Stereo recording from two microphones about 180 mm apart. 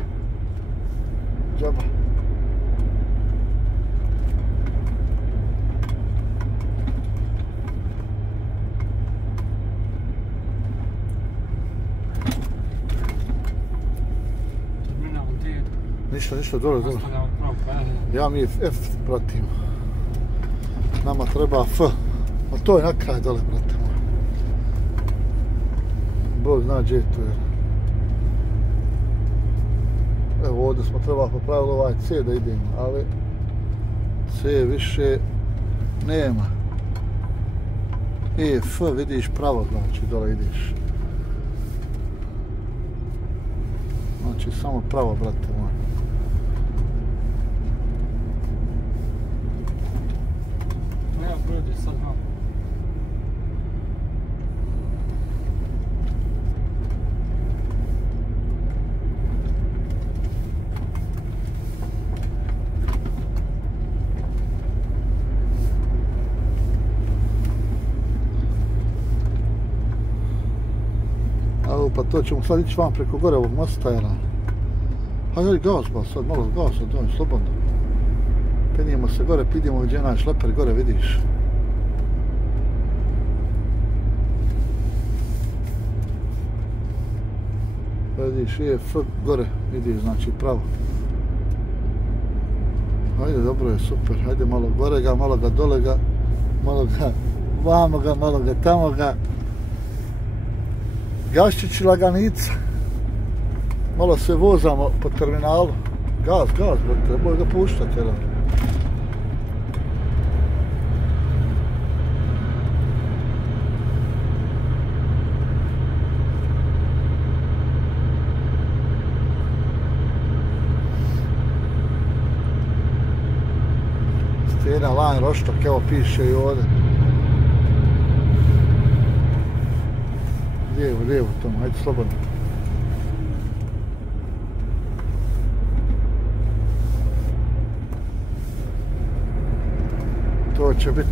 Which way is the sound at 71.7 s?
15° left (ahead or behind).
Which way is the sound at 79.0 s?
5° left (ahead or behind).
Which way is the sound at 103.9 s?
5° left (ahead or behind).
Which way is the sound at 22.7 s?
10° left (ahead or behind).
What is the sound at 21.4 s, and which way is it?
Speech, 10° right (ahead or behind).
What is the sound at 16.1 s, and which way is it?
A man's voice, 20° left (ahead or behind).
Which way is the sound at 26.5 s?
15° left (ahead or behind).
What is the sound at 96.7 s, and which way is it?
Speech, 20° right (ahead or behind).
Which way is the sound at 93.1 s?
Centre (ahead or behind).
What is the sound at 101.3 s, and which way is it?
Speech, 10° left (ahead or behind).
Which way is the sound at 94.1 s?
Centre (ahead or behind).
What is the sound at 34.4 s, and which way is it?
Speech, centre (ahead or behind).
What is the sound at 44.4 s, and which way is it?
Speech, 5° right (ahead or behind).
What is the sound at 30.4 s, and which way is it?
Speech, 15° left (ahead or behind).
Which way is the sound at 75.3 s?
5° left (ahead or behind).